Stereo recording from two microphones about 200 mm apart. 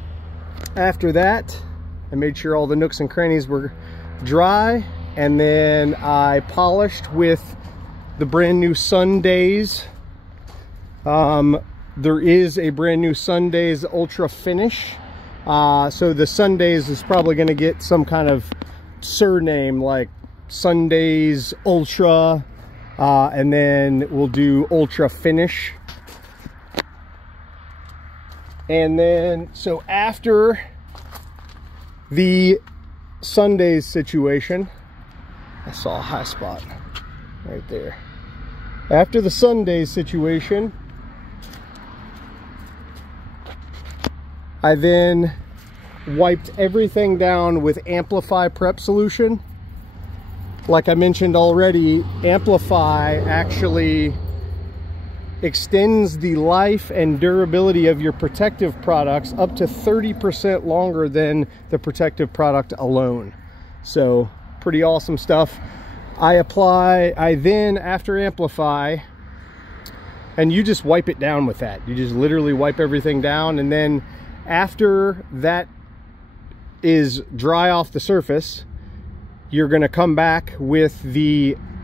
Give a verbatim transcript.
After that, I made sure all the nooks and crannies were dry, and then I polished with the brand new Sundays. Um, there is a brand new Sundays Ultra Finish. Uh, so the Sundays is probably going to get some kind of surname like Sundays Ultra, uh, and then we'll do Ultra Finish. And then, so after the Sundays situation, I saw a high spot right there. After the Sundays situation, I then wiped everything down with Amplify Prep Solution. Like I mentioned already, Amplify actually extends the life and durability of your protective products up to thirty percent longer than the protective product alone. So pretty awesome stuff. I apply, I then, after Amplify, and you just wipe it down with that. You just literally wipe everything down, and then after that is dry off the surface, you're going to come back with the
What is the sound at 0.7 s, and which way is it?
Speech, 15° left (ahead or behind).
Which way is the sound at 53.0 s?
15° left (ahead or behind).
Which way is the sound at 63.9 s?
25° left (ahead or behind).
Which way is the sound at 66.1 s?
15° left (ahead or behind).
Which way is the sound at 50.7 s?
30° left (ahead or behind).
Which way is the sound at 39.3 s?
Centre (ahead or behind).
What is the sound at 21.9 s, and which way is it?
Speech, 35° left (ahead or behind).